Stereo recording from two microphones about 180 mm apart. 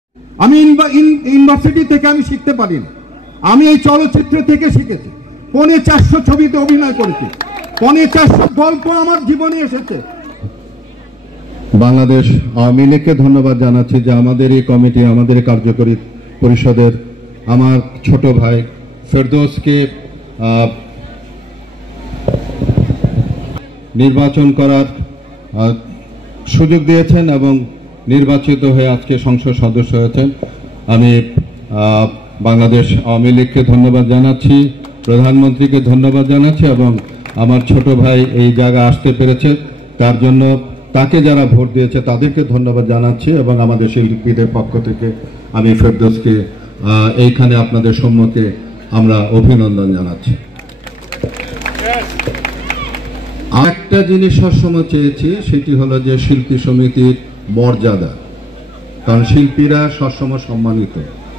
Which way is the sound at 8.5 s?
20° right (ahead or behind).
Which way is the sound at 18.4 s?
25° right (ahead or behind).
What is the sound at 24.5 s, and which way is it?
A man's voice, 30° right (ahead or behind).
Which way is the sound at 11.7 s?
30° right (ahead or behind).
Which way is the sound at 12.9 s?
40° right (ahead or behind).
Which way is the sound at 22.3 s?
40° right (ahead or behind).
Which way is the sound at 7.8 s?
40° right (ahead or behind).